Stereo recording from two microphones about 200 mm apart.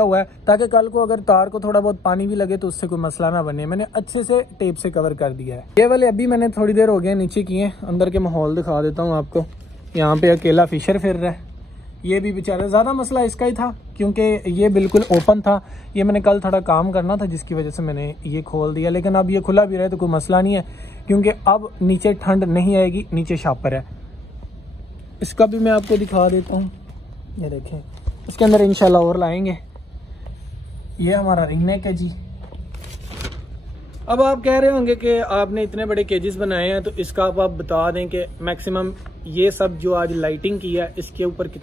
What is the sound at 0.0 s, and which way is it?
A man's voice, 10° left (ahead or behind).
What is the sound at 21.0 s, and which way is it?
Speech, 15° left (ahead or behind).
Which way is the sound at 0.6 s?
25° left (ahead or behind).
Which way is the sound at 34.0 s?
5° right (ahead or behind).